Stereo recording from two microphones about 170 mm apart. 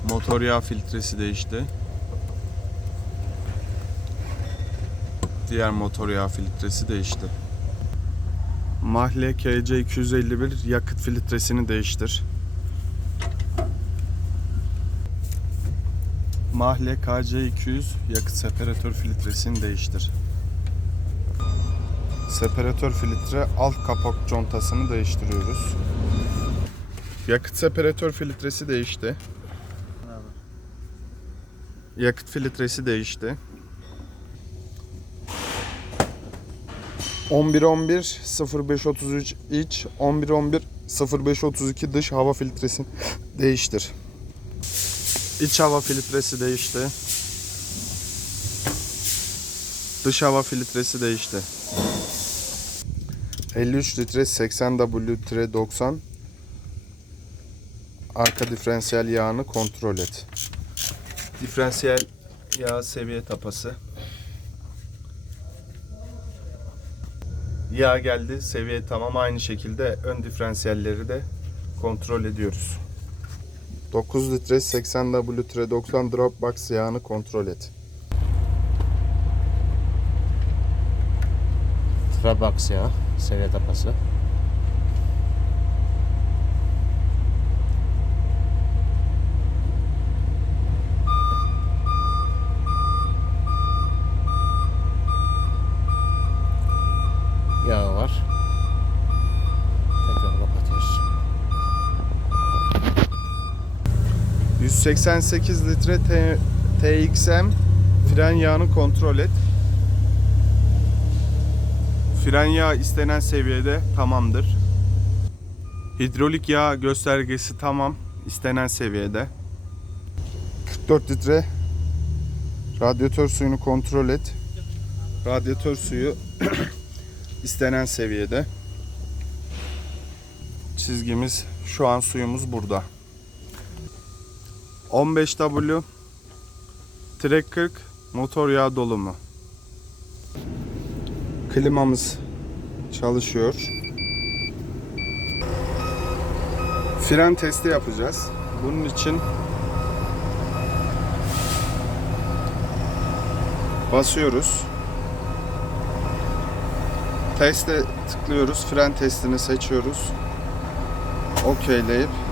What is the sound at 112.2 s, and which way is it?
Speech, 10° right (ahead or behind).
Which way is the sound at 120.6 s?
5° right (ahead or behind).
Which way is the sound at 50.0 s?
5° right (ahead or behind).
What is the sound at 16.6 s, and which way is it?
Speech, 20° right (ahead or behind).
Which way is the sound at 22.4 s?
Centre (ahead or behind).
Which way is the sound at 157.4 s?
5° right (ahead or behind).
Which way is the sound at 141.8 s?
20° left (ahead or behind).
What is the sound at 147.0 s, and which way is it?
Speech, 15° left (ahead or behind).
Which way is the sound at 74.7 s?
20° left (ahead or behind).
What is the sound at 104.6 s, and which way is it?
Speech, centre (ahead or behind).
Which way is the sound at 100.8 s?
25° left (ahead or behind).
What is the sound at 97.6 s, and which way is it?
Vehicle, 25° left (ahead or behind).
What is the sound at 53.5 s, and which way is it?
Speech, 5° right (ahead or behind).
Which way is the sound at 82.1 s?
20° left (ahead or behind).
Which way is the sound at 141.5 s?
Centre (ahead or behind).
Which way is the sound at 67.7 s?
10° right (ahead or behind).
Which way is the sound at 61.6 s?
5° left (ahead or behind).